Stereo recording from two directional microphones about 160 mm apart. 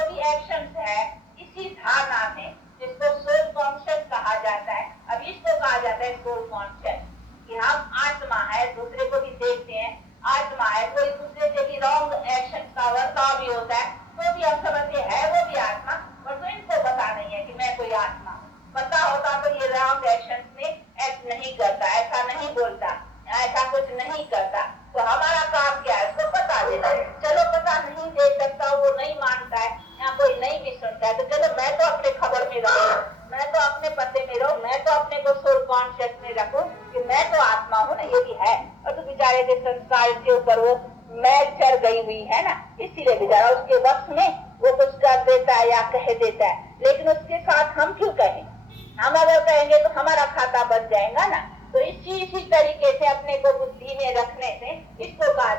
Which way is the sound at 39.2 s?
5° right (ahead or behind).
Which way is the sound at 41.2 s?
10° right (ahead or behind).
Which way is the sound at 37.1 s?
25° left (ahead or behind).